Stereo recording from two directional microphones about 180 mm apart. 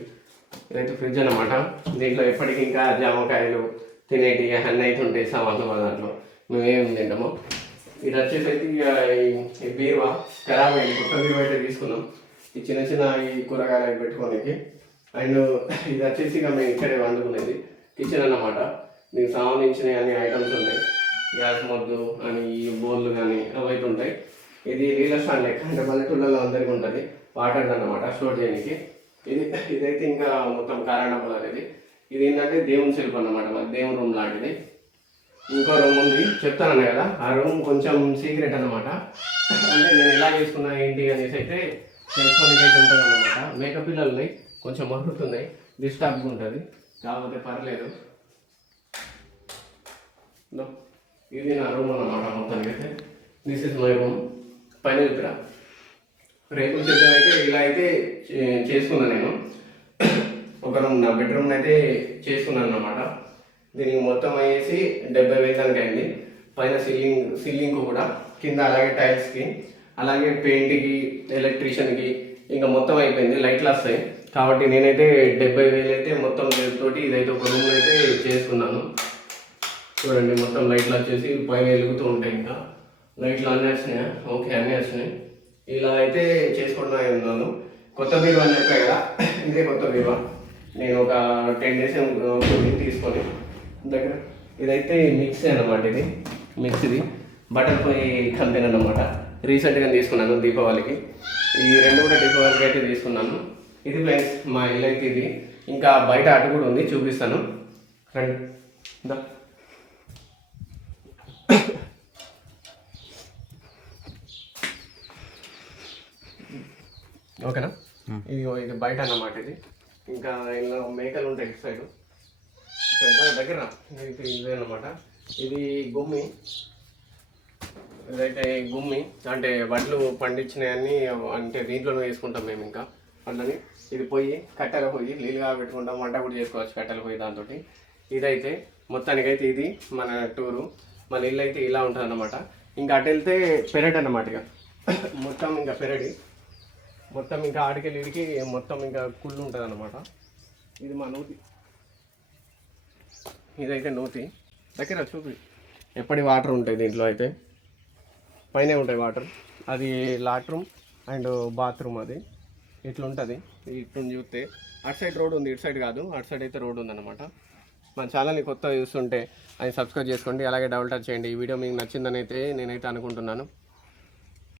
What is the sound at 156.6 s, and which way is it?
Speech, 45° left (ahead or behind).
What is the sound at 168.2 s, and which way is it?
Speech, 45° right (ahead or behind).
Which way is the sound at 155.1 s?
5° right (ahead or behind).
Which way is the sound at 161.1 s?
5° right (ahead or behind).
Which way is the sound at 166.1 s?
75° right (ahead or behind).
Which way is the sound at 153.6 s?
5° left (ahead or behind).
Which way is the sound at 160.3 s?
15° right (ahead or behind).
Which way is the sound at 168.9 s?
Centre (ahead or behind).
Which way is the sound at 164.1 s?
90° right.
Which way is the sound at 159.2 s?
5° left (ahead or behind).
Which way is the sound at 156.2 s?
30° left (ahead or behind).